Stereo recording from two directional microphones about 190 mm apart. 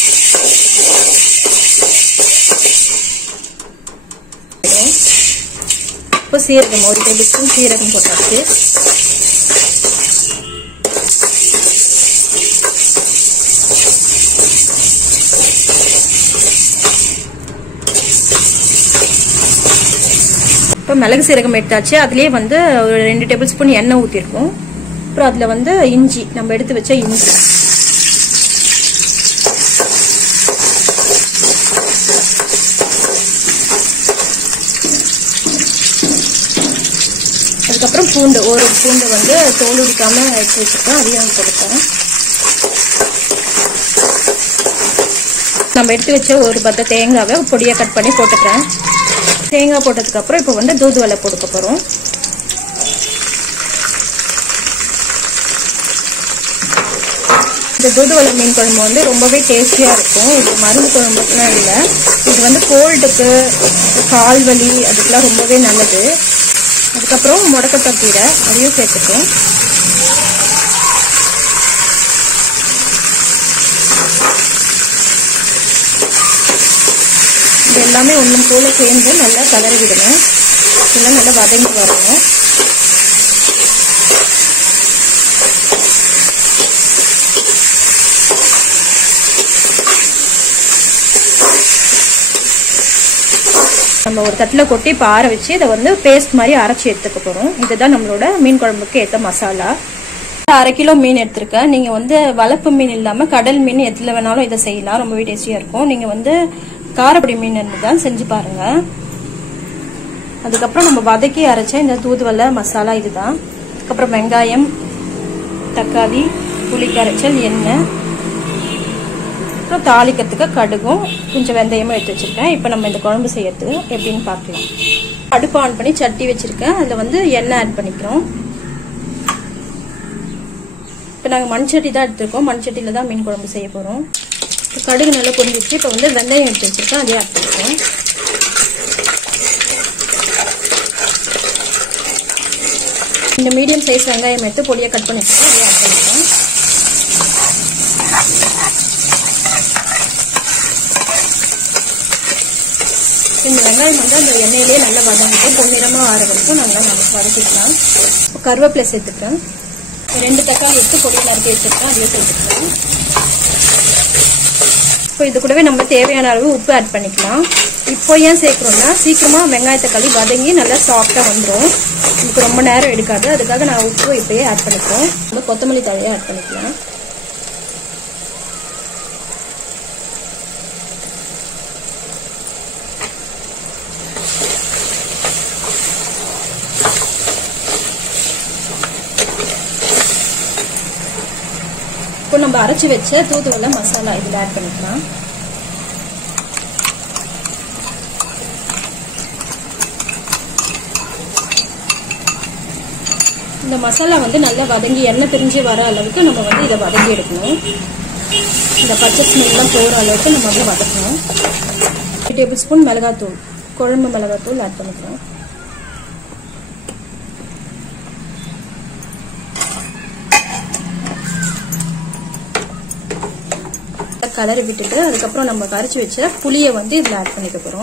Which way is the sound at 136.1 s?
20° right (ahead or behind).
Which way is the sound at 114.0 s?
Centre (ahead or behind).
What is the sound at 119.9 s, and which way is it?
A woman's voice, centre (ahead or behind).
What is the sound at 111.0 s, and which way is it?
A woman's voice, centre (ahead or behind).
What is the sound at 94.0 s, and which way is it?
A woman's voice, centre (ahead or behind).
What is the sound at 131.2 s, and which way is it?
A woman's voice, 5° right (ahead or behind).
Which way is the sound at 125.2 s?
Centre (ahead or behind).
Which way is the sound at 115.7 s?
Centre (ahead or behind).